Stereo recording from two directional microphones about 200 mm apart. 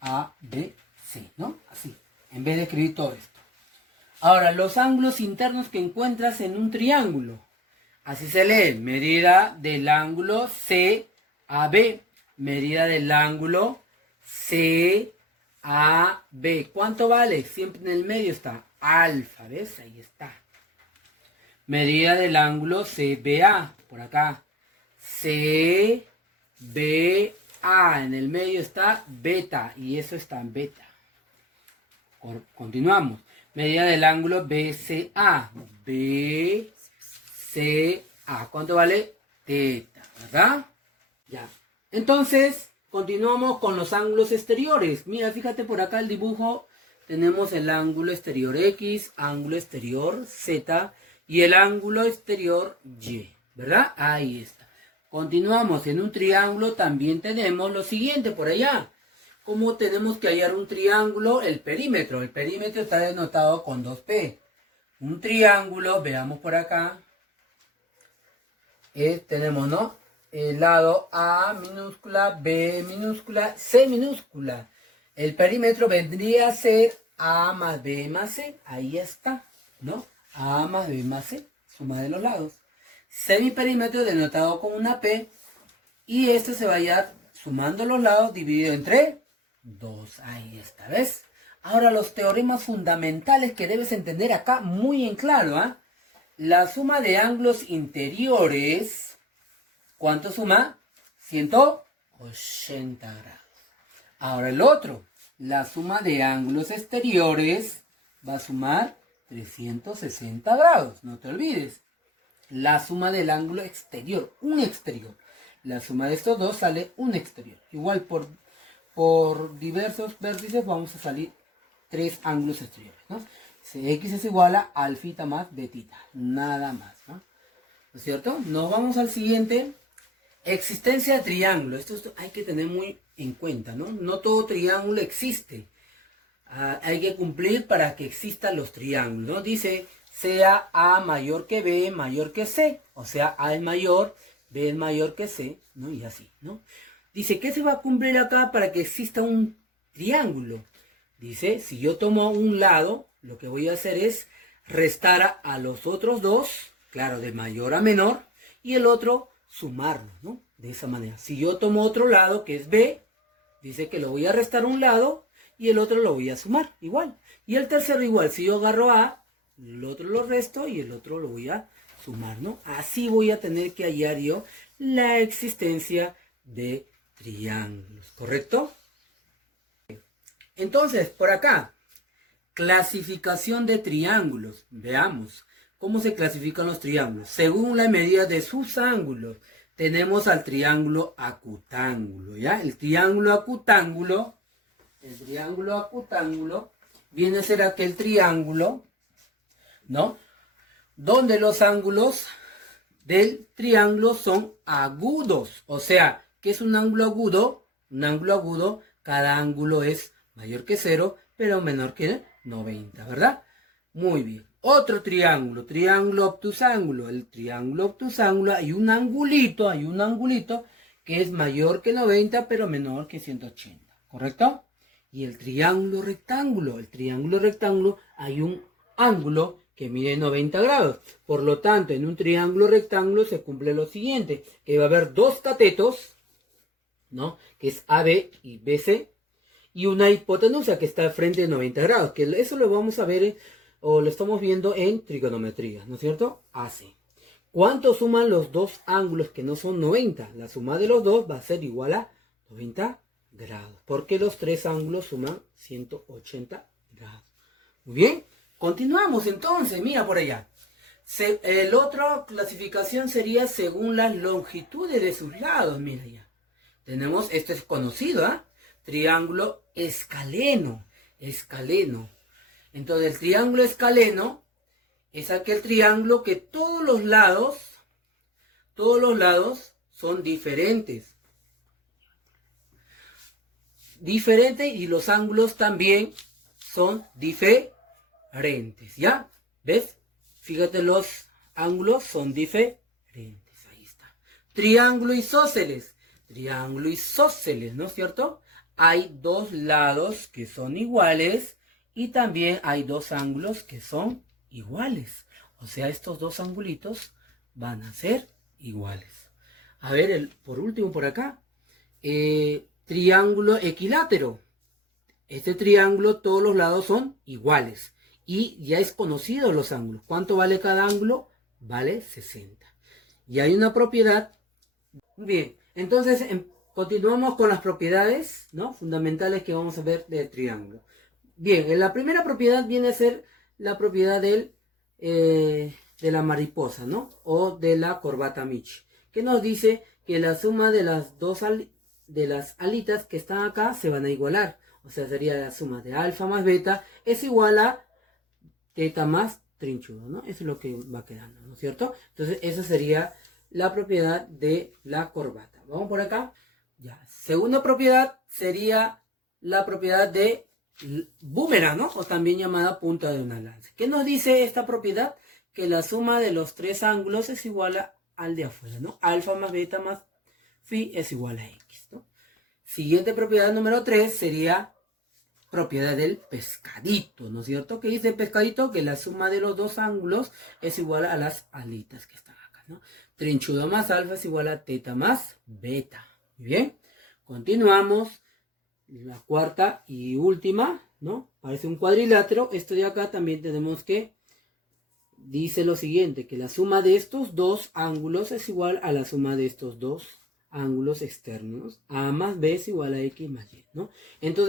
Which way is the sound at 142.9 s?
30° right (ahead or behind).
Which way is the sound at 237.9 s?
35° right (ahead or behind).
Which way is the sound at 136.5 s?
50° right (ahead or behind).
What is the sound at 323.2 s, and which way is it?
Speech, 60° right (ahead or behind).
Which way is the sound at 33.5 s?
35° right (ahead or behind).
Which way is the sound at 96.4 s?
45° right (ahead or behind).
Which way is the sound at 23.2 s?
35° right (ahead or behind).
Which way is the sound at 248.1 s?
40° right (ahead or behind).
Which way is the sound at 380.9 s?
55° right (ahead or behind).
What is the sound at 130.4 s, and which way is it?
Speech, 55° right (ahead or behind).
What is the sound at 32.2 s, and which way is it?
Speech, 30° right (ahead or behind).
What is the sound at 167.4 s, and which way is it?
Speech, 45° right (ahead or behind).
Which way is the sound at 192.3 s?
60° right (ahead or behind).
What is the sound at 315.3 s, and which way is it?
Speech, 55° right (ahead or behind).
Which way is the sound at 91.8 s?
40° right (ahead or behind).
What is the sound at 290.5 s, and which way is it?
Speech, 45° right (ahead or behind).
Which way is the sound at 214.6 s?
55° right (ahead or behind).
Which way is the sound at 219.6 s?
25° right (ahead or behind).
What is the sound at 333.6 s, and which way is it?
Speech, 50° right (ahead or behind).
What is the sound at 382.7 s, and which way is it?
Speech, 55° right (ahead or behind).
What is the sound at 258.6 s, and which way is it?
Speech, 50° right (ahead or behind).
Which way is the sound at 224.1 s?
30° right (ahead or behind).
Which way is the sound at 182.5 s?
65° right (ahead or behind).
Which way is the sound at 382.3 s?
60° right (ahead or behind).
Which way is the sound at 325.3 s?
50° right (ahead or behind).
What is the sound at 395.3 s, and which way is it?
Speech, 45° right (ahead or behind).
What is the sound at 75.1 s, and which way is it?
Speech, 40° right (ahead or behind).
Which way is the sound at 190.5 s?
60° right (ahead or behind).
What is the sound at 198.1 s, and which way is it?
Speech, 45° right (ahead or behind).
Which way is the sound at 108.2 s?
25° right (ahead or behind).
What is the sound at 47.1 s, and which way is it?
Speech, 50° right (ahead or behind).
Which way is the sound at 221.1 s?
45° right (ahead or behind).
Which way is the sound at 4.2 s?
30° right (ahead or behind).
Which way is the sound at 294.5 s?
55° right (ahead or behind).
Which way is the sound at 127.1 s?
30° right (ahead or behind).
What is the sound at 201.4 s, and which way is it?
Speech, 55° right (ahead or behind).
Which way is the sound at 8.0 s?
40° right (ahead or behind).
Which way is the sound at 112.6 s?
35° right (ahead or behind).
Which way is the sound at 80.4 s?
40° right (ahead or behind).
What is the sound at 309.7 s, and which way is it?
Speech, 60° right (ahead or behind).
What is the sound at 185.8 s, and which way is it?
Speech, 60° right (ahead or behind).